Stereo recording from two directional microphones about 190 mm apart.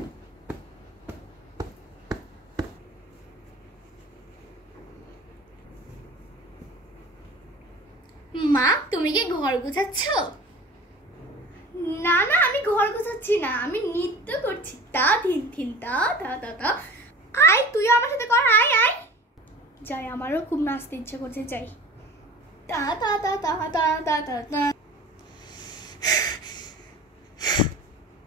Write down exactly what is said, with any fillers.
মা, তুমি কি ঘর গোছাচ্ছ? না না, আমি ঘর গোছাচ্ছি না, আমি নৃত্য করছি। তা ধিন ধিন তা তা তা তা। আয়, তুইও আমার সাথে কর। আয় আয়। যাই, আমারও খুব নাচতে ইচ্ছে করছে। যাই। তা তা তা তা তা তা তা।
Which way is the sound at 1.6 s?
20° right (ahead or behind).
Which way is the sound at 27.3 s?
20° left (ahead or behind).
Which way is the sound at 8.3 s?
25° left (ahead or behind).